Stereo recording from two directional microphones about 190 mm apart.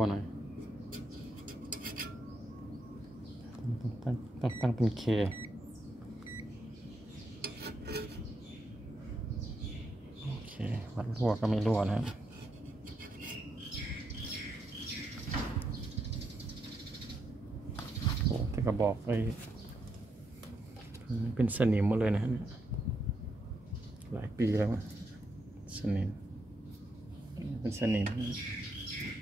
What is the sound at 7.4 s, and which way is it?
Filing, 60° right (ahead or behind).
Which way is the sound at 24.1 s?
15° right (ahead or behind).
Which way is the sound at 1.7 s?
45° right (ahead or behind).